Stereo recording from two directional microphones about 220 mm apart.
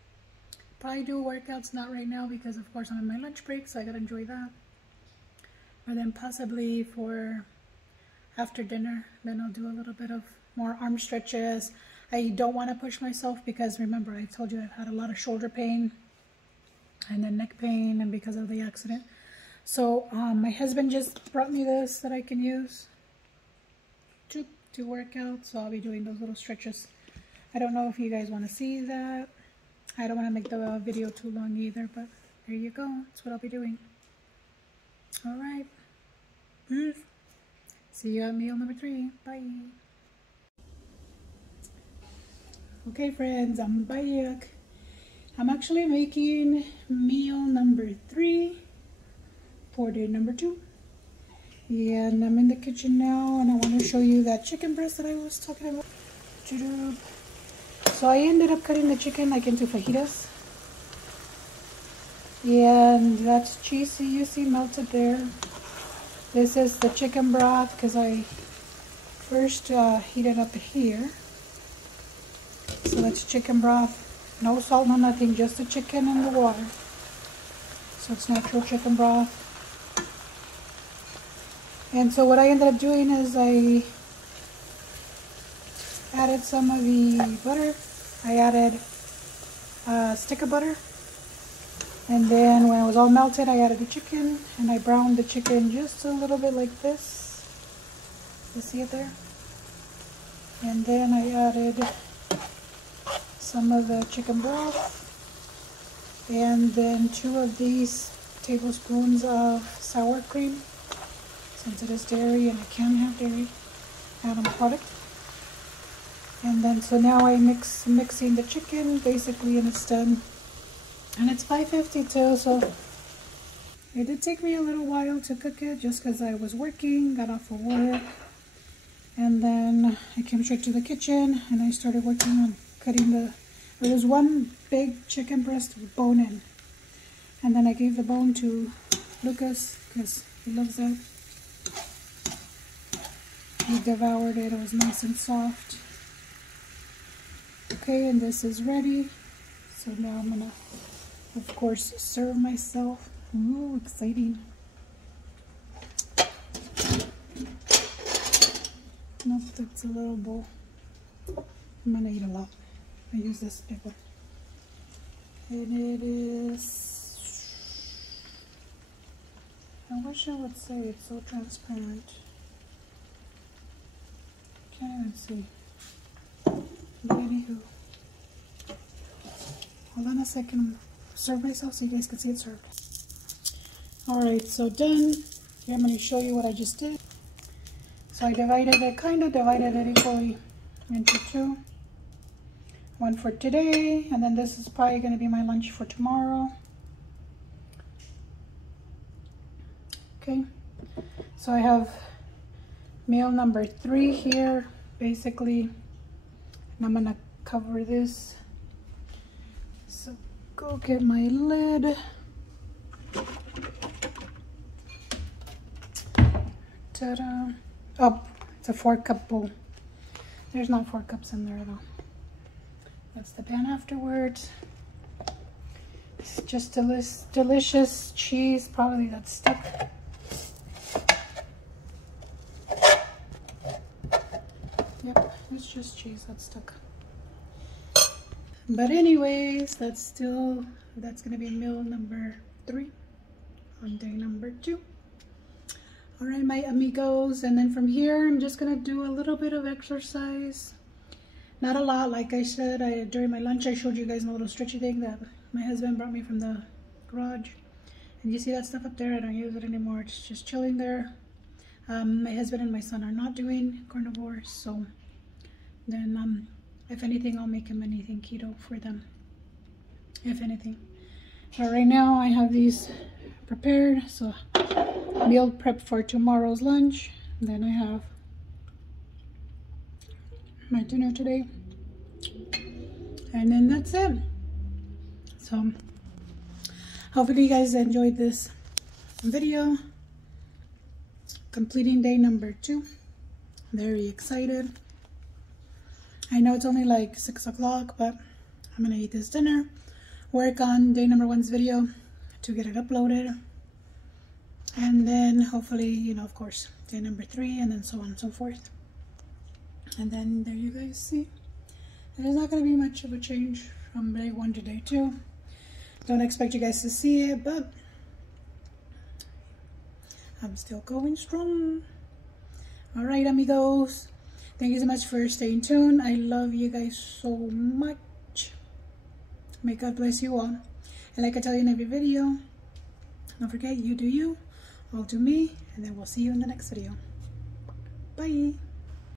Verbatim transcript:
Probably do workouts, not right now because of course I'm in my lunch break, so I gotta enjoy that. Or then possibly for after dinner, then I'll do a little bit of more arm stretches. I don't want to push myself because remember I told you I've had a lot of shoulder pain and then neck pain and because of the accident. So um, my husband just brought me this that I can use to, to work out, so I'll be doing those little stretches. I don't know if you guys want to see that. I don't want to make the video too long either, but there you go. That's what I'll be doing. All right. See you at meal number three. Bye. Okay, friends, I'm back. I'm actually making meal number three for day number two. And I'm in the kitchen now, and I want to show you that chicken breast that I was talking about. So I ended up cutting the chicken like into fajitas. And that's cheese you see melted there. This is the chicken broth because I first uh, heated up here. So that's chicken broth. No salt, no nothing, just the chicken and the water. So it's natural chicken broth. And so what I ended up doing is I added some of the butter. I added a stick of butter, and then when it was all melted I added the chicken, and I browned the chicken just a little bit like this. You see it there? And then I added some of the chicken broth, and then two of these tablespoons of sour cream, since it is dairy and I can't have dairy animal product. And then so now I mix mixing the chicken basically, and it's done. And it's five fifty-two, so it did take me a little while to cook it just because I was working, got off of work, and then I came straight to the kitchen and I started working on cutting the, there was one big chicken breast with bone in, and then I gave the bone to Lucas because he loves that. He devoured it, it was nice and soft. Okay, and this is ready. So now I'm gonna, of course, serve myself. Ooh, exciting. Nope, that's a little bowl. I'm gonna eat a lot. I use this big one. And it is, I wish I would say it's so transparent. Okay, let's see. Anywho. Hold on a second. I'm serve myself so you guys can see it served. Alright, so done. Here I'm going to show you what I just did. So I divided it, kind of divided it equally into two. One for today, and then this is probably going to be my lunch for tomorrow. Okay, so I have meal number three here, basically, and I'm going to cover this. So go get my lid. Ta-da. Oh, it's a four cup bowl. There's not four cups in there though. That's the pan afterwards. It's just deli- delicious cheese, probably that's stuck. Yep, it's just cheese that's stuck. But anyways, that's still, that's gonna be meal number three on day number two. All right, my amigos, and then from here, I'm just gonna do a little bit of exercise. Not a lot, like I said, I, during my lunch, I showed you guys a little stretchy thing that my husband brought me from the garage. And you see that stuff up there? I don't use it anymore. It's just chilling there. Um, my husband and my son are not doing carnivore, so then um, if anything, I'll make him anything keto for them, if anything. But right now, I have these prepared, so meal prep for tomorrow's lunch. Then I have my dinner today, and then that's it. So hopefully you guys enjoyed this video, completing day number two. Very excited. I know it's only like six o'clock, but I'm gonna eat this dinner, work on day number one's video to get it uploaded, and then hopefully, you know, of course, day number three, and then so on and so forth. And then there you guys see, there's not going to be much of a change from day one to day two. Don't expect you guys to see it, but I'm still going strong. All right, amigos, thank you so much for staying tuned. I love you guys so much. May God bless you all. And like I tell you in every video, don't forget, you do you, I'll do me, and then we'll see you in the next video. Bye.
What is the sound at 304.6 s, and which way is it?
Speech, 5° left (ahead or behind).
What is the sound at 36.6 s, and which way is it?
Speech, 5° left (ahead or behind).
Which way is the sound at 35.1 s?
10° left (ahead or behind).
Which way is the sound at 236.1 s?
20° left (ahead or behind).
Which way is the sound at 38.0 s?
10° left (ahead or behind).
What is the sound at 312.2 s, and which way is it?
Speech, 15° left (ahead or behind).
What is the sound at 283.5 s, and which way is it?
Speech, 20° left (ahead or behind).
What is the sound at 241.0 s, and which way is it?
A woman's voice, 5° left (ahead or behind).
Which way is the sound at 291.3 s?
15° left (ahead or behind).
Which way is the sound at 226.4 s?
15° left (ahead or behind).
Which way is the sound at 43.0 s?
10° left (ahead or behind).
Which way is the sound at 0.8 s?
10° left (ahead or behind).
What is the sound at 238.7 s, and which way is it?
Speech, 10° left (ahead or behind).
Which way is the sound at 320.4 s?
10° left (ahead or behind).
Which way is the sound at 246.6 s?
10° left (ahead or behind).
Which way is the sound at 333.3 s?
10° left (ahead or behind).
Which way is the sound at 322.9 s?
10° left (ahead or behind).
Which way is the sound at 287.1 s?
10° left (ahead or behind).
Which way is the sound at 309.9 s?
15° left (ahead or behind).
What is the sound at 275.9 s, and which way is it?
Speech, 10° left (ahead or behind).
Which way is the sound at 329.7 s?
10° left (ahead or behind).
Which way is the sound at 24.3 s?
5° left (ahead or behind).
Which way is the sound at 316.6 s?
10° left (ahead or behind).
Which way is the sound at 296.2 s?
5° left (ahead or behind).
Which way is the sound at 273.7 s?
15° left (ahead or behind).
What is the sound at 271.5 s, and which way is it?
Speech, 10° left (ahead or behind).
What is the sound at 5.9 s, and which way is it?
Speech, 10° left (ahead or behind).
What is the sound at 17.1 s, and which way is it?
Speech, 10° left (ahead or behind).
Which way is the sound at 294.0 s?
15° left (ahead or behind).